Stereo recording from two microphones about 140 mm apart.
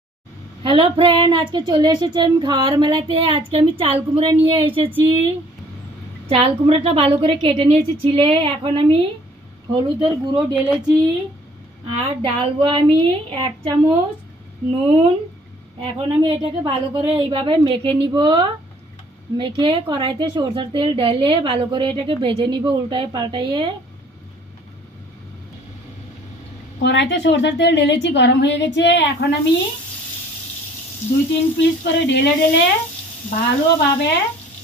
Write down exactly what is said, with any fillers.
Hello friend, আজকে চলে এসেছি আমি খাওয়ার মেলাতে। আজকে আমি চাল কুমড়া নিয়ে এসেছি। চাল কুমড়াটা ভালো করে কেটে নিয়েছি ছিলে। এখন আমি হলুদের গুঁড়ো ঢেলেছি আর ডালবো আমি এক চামচ নুন। এখন আমি এটাকে ভালো করে এইভাবে মেখে নিব। মেখে কড়াইতে সরষের তেল ঢেলে ভালো করে এটাকে ভেজে নিব উল্টায় পাল্টাইয়ে। কড়াইতে সরষের তেল ঢেলেছি, গরম হয়ে গেছে। এখন আমি দুই তিন পিস করে ঢেলে ঢেলে ভালোভাবে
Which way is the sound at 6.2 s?
45° right (ahead or behind).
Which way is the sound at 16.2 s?
35° right (ahead or behind).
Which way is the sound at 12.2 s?
40° right (ahead or behind).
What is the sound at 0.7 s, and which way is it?
Child singing, 40° right (ahead or behind).